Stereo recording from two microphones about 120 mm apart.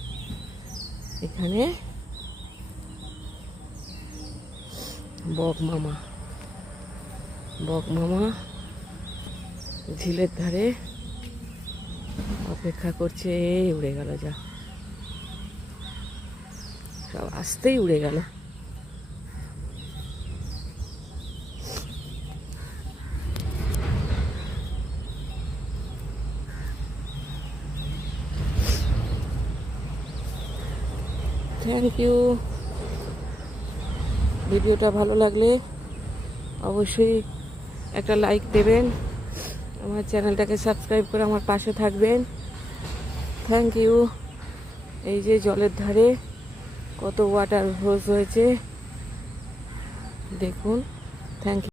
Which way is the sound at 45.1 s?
15° right (ahead or behind).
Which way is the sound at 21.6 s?
25° right (ahead or behind).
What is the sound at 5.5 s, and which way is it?
Speech, centre (ahead or behind).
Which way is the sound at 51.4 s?
25° right (ahead or behind).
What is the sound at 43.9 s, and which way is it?
Speech, 5° right (ahead or behind).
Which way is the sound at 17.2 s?
15° right (ahead or behind).